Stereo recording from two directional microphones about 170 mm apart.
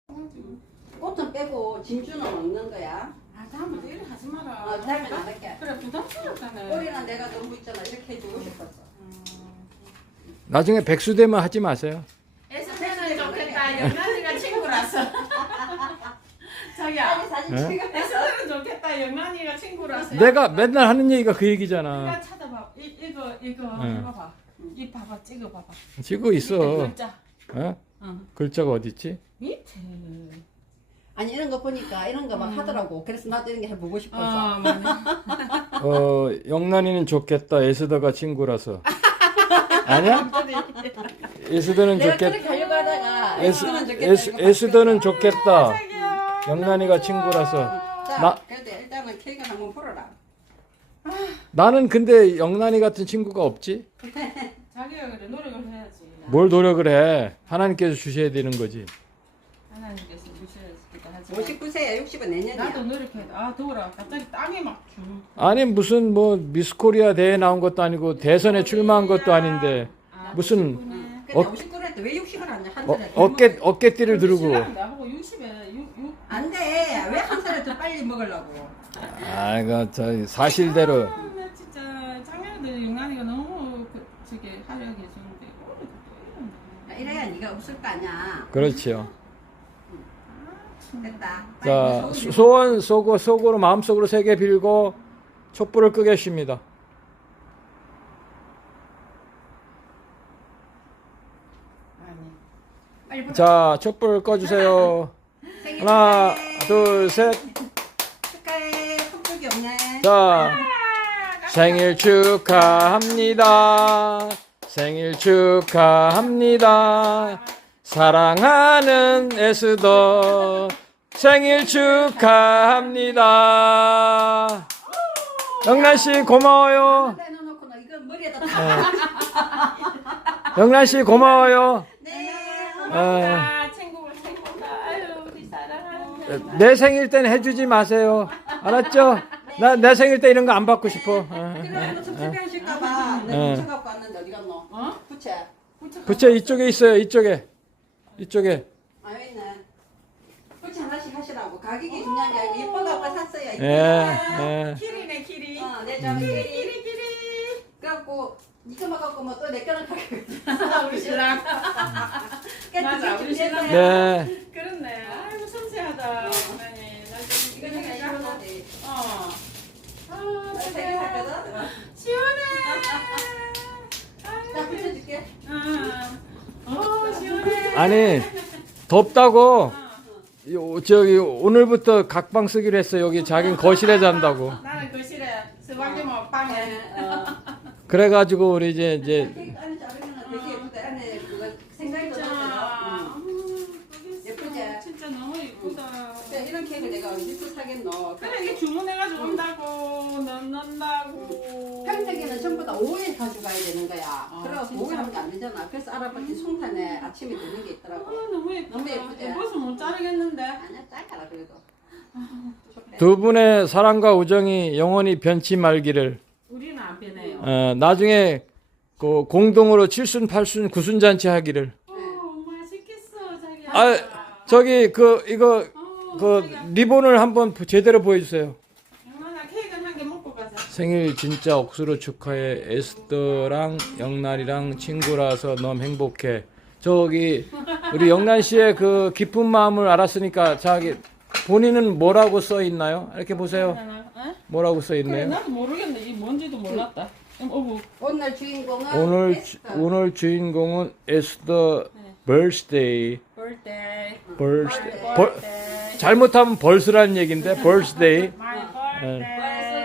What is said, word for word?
꽃은 빼고 진주는 먹는 거야. 아, 다음부터 이래 하지 마라. 어, 다음에 안 할게. 그래, 부담스럽잖아. 꼬리는 내가 너무 있잖아. 이렇게 해주고 음. 싶었어. 음. 나중에 백수 되면 하지 마세요. 에스테는 좋겠다. 영란이가 친구라서. 자기야. 사진 네? 찍어. 에스테는 좋겠다. 영란이가 친구라서. 내가 맨날 하는 얘기가 그 얘기잖아. 이거 찾아봐. 이, 이거, 이거, 네. 이거 봐. 이 봐봐. 찍어봐봐. 찍고 있어. 글자. 어? 어. 글자가 어디 있지? 밑에. 아니 이런 거 보니까 이런 거 막 음. 하더라고. 그래서 나도 이런 게 해보고 싶었어. 어, 어 영란이는 좋겠다. 에스더가 친구라서. 아니야? 에스더는 좋겠다. 내가 그렇게 하려고 하다가 에스더는 좋겠다. 에스, 에스더는 좋겠다. 영란이가 친구라서. 자, 나, 그래도 일단은 케이크 한번 풀어라. 나는 근데 영란이 같은 친구가 없지. 자기가 그래 노력을 해야지. 뭘 노력을 해? 하나님께서 주셔야 되는 거지. 하나님께서 주셔야지. 오십구 세야 육십은 내년이야. 나도 노력해. 아 더워라. 갑자기 땀이 막 주. 아니 무슨 뭐 미스코리아 대회 나온 것도 아니고 대선에 출마한 것도 아닌데 아, 무슨 어, 오십구 세 때 왜 육십을 하냐? 한 살에 어, 어깨 어깨띠를 두르고. 나보고 육십에 육 육. 안 돼. 왜 한 살에 더 빨리 먹으려고? 아 이거 저 사실대로. 아, 나 진짜 작년에도 영란이가 너무 그, 저게 하려고 해주는데 아, 이래야 네가 없을 거 아니야. 그렇죠. 됐다. 자 소원 쏘고 속으로 마음속으로 세 개 빌고 촛불을 끄겠습니다. 자 촛불 꺼주세요. 하나 둘 셋. 축하해. 촛불이 없네. 자 생일 축하합니다. 생일 축하합니다. 사랑하는 에스더 생일 축하합니다. 영란씨 고마워요. 영란씨 고마워요. 네 고맙다. 친구가 친구가 아유 우리 사랑하는 내 생일 때는 해주지 마세요. 알았죠? 나 내 생일 때 이런 거 안 받고 싶어. 그래 섭섭해 하실까봐 내가 부채 갖고 왔는데 어디 갔노? 어? 부채 부채 이쪽에 있어요. 이쪽에 이쪽에. 아 있네. 부채 하나씩 하시라고. 가격이 중요한 게 아니고 예뻐갖고 샀어요. 예. 키리네 키리. 어, 내 점 키리 키리 키리. 그래갖고 이거만 갖고 뭐 또 내 거는 가격. 우리 신랑. 맞아 우리 신랑. 네. 그렇네. 아이고 섬세하다. 어머니. 나 좀 이거 내가 시원하지. 어. 아 세개 샀거든. 시원해. 나 붙여줄게. 어 시원해. 아니 덥다고. 요, 저기 오늘부터 각방 쓰기로 했어. 여기 자기는 거실에 잔다고. 나는 거실에 스방님 방에. 어. 그래가지고 우리 이제 이제. 진짜 너무 예쁘다. 이런 케이크 내가 어디서 사겠노? 그래 이게 주문해가지고 온다고 넣는다고. 평택에는 전부 다 오후에 가져가야 되는 거야. 어, 그래서 오후에 하면 안 되잖아. 그래서 알아봤더니 송탄에 아침에 되는 게 있더라고. 아, 너무 예쁘다. 너무 예쁘지? 예뻐서 못 자르겠는데. 아니야 짧아라 그래도. 두 분의 사랑과 우정이 영원히 변치 말기를. 우리는 안 변해요. 어, 나중에 그 공동으로 칠순, 팔순, 구순 잔치 하기를. 어, 맛있겠어 자기야. 아, 저기 그 이거 어, 그 자기야. 리본을 한번 제대로 보여주세요. 영란아 케이크는 한 개 먹고 가자. 생일 진짜 억수로 축하해. 에스더랑 영란이랑 친구라서 너무 행복해. 저기 우리 영란 씨의 그 깊은 마음을 알았으니까 자기 본인은 뭐라고 써 있나요? 이렇게 보세요. 뭐라고 써 있네요? 그래, 나도 모르겠네. 이 뭔지도 몰랐다. 어부. 오늘 주인공은 오늘 에스더. 오늘 주인공은 에스더 birthday. birthday. birthday. birthday. 잘못하면 벌스라는 얘기인데 birthday. My birthday.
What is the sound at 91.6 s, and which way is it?
Speech, 10° left (ahead or behind).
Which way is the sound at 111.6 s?
10° left (ahead or behind).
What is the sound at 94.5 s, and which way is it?
Music, 10° left (ahead or behind).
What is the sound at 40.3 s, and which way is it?
Speech, 45° left (ahead or behind).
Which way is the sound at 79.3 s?
5° left (ahead or behind).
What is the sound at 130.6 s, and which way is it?
A man's voice, 10° left (ahead or behind).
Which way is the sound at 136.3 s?
10° left (ahead or behind).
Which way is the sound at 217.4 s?
5° left (ahead or behind).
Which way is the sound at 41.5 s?
5° right (ahead or behind).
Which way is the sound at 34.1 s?
55° left (ahead or behind).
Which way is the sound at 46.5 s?
5° right (ahead or behind).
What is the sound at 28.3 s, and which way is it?
Speech, centre (ahead or behind).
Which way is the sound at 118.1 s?
5° left (ahead or behind).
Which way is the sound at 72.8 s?
10° left (ahead or behind).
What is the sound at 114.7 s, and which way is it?
Speech, 5° left (ahead or behind).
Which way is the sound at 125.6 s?
5° left (ahead or behind).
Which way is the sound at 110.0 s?
5° left (ahead or behind).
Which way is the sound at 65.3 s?
5° left (ahead or behind).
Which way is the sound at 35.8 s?
10° right (ahead or behind).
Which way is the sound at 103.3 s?
10° left (ahead or behind).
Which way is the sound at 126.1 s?
10° left (ahead or behind).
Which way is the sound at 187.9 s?
5° left (ahead or behind).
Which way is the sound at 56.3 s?
5° left (ahead or behind).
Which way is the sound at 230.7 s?
Centre (ahead or behind).